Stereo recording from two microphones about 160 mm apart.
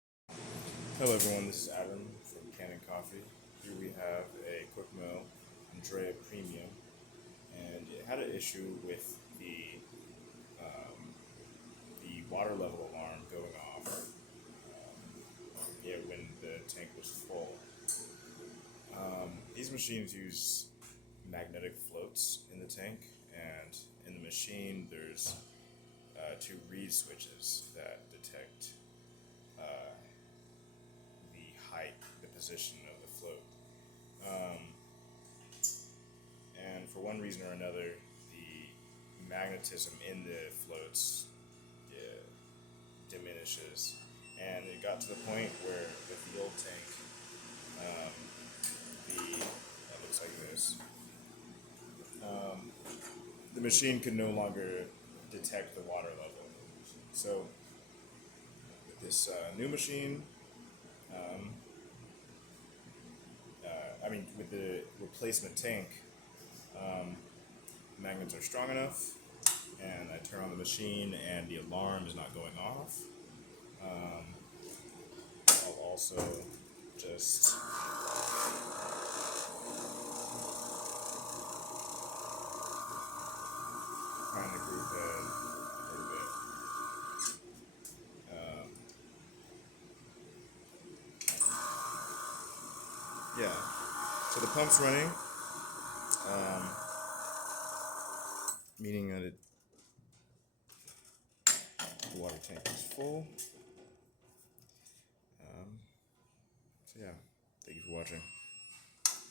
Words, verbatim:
Hello everyone, this is Adam from Cannon Coffee. Here we have a quick mill Andrea Premium, and it had an issue with the um, the water level alarm going off. Um, yeah, when the tank was full. Um, these machines use magnetic floats in the tank, and in the machine there's uh, two reed switches that detect uh, height, the position of the float. Um, and for one reason or another, the magnetism in the floats yeah, diminishes. And it got to the point where with the old tank, um, the, it looks like this, um, the machine could no longer detect the water level. So with this uh, new machine, Um, uh, I mean, with the replacement tank, um, magnets are strong enough, and I turn on the machine and the alarm is not going off. Um, I'll also just kind of group head a little bit. Um, Yeah, so the pump's running, um, meaning that it, the water tank is full. Um, so yeah, thank you for watching.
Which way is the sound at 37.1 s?
70° left (ahead or behind).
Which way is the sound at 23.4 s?
75° left (ahead or behind).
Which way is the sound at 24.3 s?
65° left (ahead or behind).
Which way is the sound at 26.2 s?
65° left (ahead or behind).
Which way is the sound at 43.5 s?
70° left (ahead or behind).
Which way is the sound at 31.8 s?
70° left (ahead or behind).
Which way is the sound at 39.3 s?
75° left (ahead or behind).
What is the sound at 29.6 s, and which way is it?
Speech, 70° left (ahead or behind).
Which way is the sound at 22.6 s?
65° left (ahead or behind).